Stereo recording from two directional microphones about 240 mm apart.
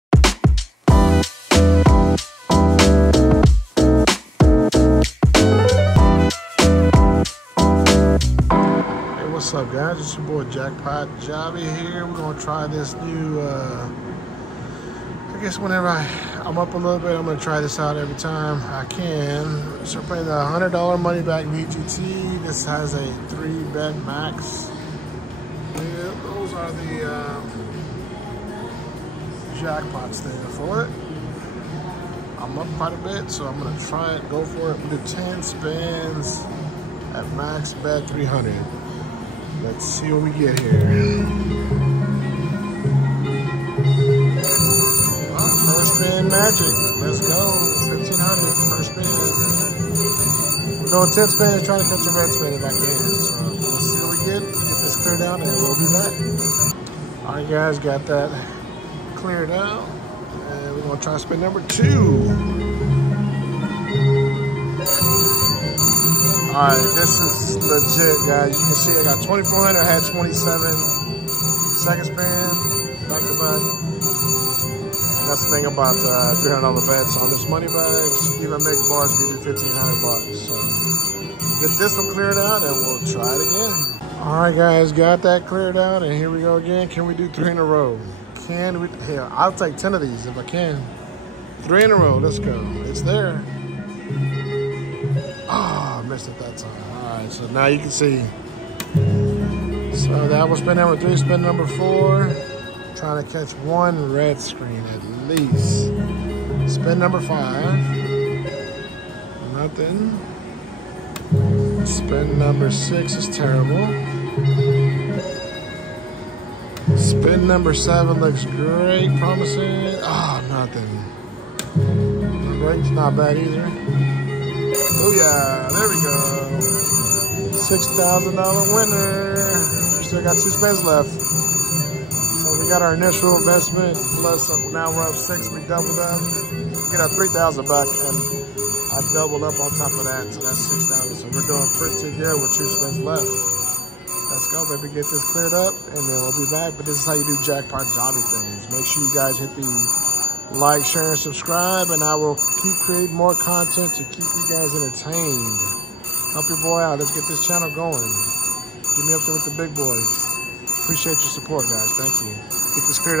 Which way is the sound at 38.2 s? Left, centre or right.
Right.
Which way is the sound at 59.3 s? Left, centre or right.
Centre.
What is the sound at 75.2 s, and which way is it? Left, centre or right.
Speech, centre.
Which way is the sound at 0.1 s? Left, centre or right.
Centre.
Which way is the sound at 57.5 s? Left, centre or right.
Centre.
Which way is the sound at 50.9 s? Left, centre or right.
Centre.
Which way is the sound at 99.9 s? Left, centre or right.
Right.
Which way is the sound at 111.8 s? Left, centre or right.
Right.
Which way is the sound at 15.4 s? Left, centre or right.
Centre.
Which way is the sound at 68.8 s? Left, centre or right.
Right.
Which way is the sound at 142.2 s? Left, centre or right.
Centre.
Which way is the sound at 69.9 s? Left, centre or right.
Centre.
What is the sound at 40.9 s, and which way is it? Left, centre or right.
Speech, right.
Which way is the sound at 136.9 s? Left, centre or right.
Centre.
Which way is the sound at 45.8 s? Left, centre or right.
Centre.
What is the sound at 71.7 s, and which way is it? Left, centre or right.
Speech, centre.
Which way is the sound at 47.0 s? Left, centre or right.
Centre.